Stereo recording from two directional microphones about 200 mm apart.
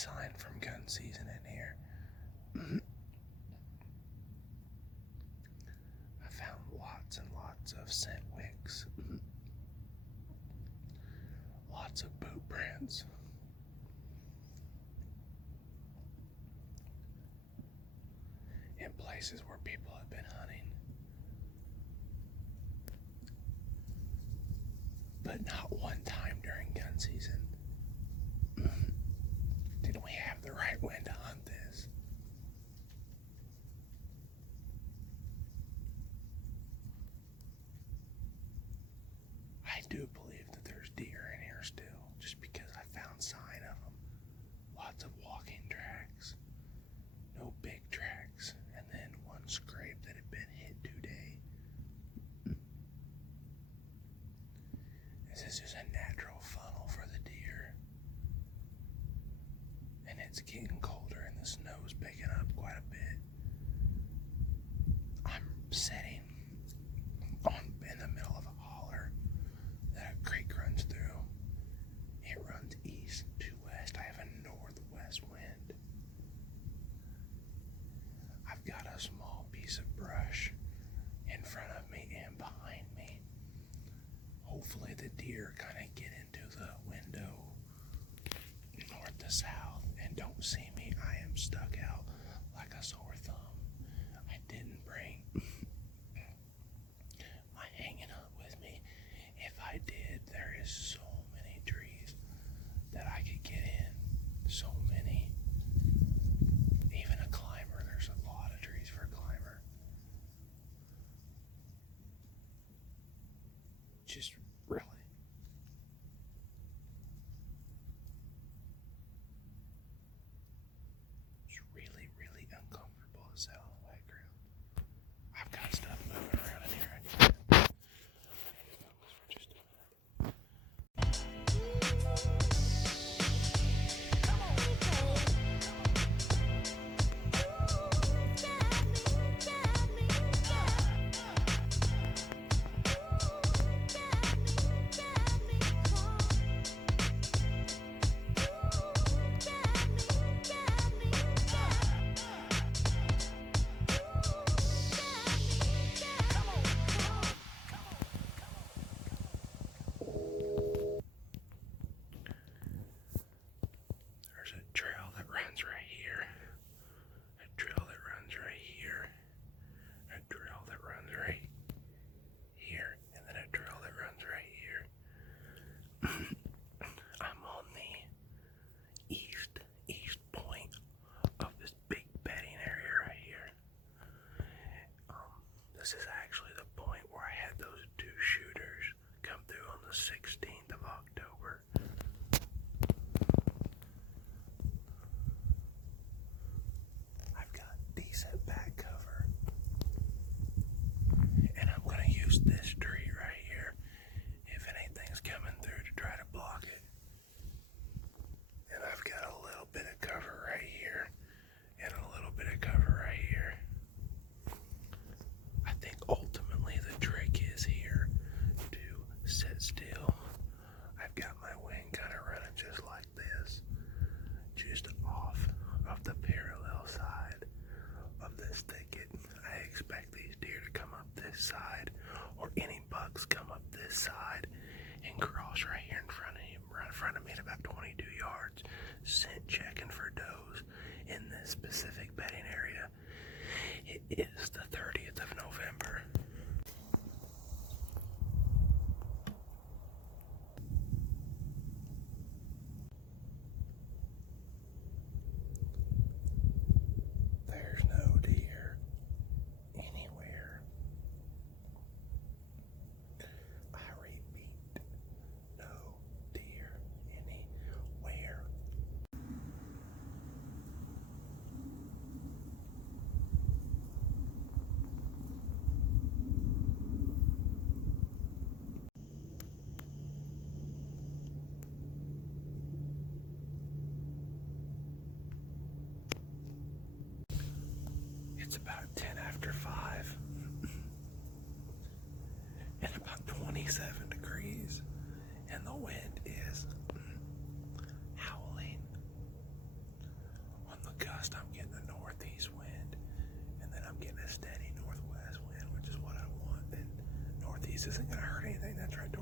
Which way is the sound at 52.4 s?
Centre (ahead or behind).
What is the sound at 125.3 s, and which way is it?
Whispering, centre (ahead or behind).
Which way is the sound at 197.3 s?
15° left (ahead or behind).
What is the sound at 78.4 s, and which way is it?
Whispering, centre (ahead or behind).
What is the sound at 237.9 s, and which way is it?
Whispering, 10° right (ahead or behind).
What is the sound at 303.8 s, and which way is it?
Whispering, 10° right (ahead or behind).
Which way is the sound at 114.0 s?
Centre (ahead or behind).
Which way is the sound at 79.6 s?
Centre (ahead or behind).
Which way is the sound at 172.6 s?
10° right (ahead or behind).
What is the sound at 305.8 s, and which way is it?
Whispering, 10° right (ahead or behind).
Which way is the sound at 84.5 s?
5° right (ahead or behind).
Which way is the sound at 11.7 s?
Centre (ahead or behind).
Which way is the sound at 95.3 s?
Centre (ahead or behind).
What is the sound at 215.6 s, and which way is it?
Whispering, centre (ahead or behind).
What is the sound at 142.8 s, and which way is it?
Music, centre (ahead or behind).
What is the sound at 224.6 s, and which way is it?
Whispering, 20° right (ahead or behind).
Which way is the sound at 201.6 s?
10° right (ahead or behind).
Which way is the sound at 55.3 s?
Centre (ahead or behind).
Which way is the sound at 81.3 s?
Centre (ahead or behind).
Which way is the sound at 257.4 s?
15° right (ahead or behind).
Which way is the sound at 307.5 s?
15° right (ahead or behind).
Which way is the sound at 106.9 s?
Centre (ahead or behind).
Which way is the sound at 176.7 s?
10° right (ahead or behind).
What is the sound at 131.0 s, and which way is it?
Music, centre (ahead or behind).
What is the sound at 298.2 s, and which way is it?
Whispering, 10° right (ahead or behind).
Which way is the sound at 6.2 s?
Centre (ahead or behind).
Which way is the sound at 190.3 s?
10° right (ahead or behind).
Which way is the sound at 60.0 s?
Centre (ahead or behind).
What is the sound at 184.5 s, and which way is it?
Whispering, 10° right (ahead or behind).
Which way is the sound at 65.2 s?
Centre (ahead or behind).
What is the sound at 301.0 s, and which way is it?
Whispering, 10° right (ahead or behind).